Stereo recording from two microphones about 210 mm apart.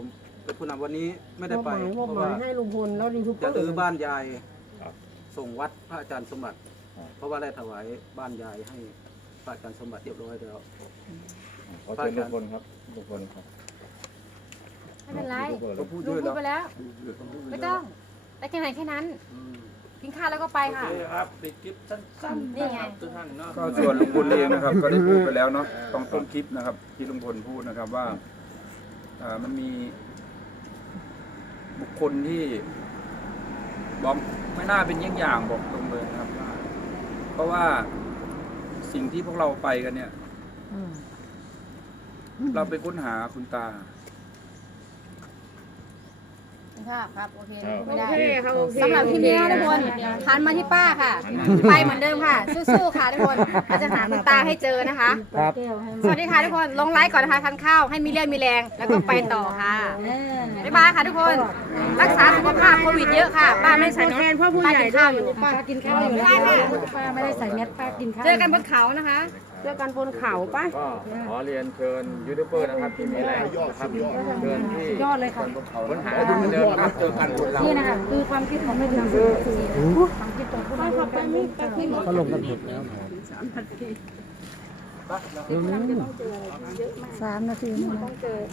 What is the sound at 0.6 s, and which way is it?
Speech, 5° left (ahead or behind).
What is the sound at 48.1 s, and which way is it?
Speech, 50° right (ahead or behind).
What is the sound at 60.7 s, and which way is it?
A woman's voice, 5° left (ahead or behind).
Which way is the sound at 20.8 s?
10° left (ahead or behind).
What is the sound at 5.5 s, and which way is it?
Speech, 5° left (ahead or behind).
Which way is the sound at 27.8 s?
10° left (ahead or behind).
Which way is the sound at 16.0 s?
10° left (ahead or behind).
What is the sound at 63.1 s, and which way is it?
A woman's voice, 5° right (ahead or behind).